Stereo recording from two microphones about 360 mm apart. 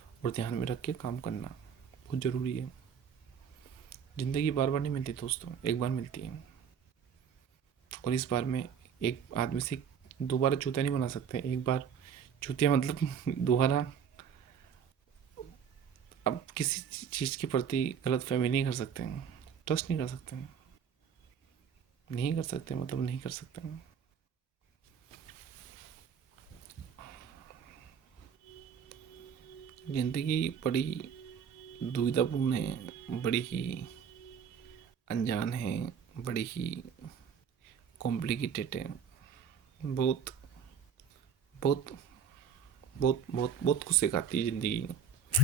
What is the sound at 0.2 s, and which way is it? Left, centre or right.
Speech, left.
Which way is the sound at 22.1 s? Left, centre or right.
Left.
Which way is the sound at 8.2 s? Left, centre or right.
Left.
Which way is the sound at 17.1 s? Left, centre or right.
Left.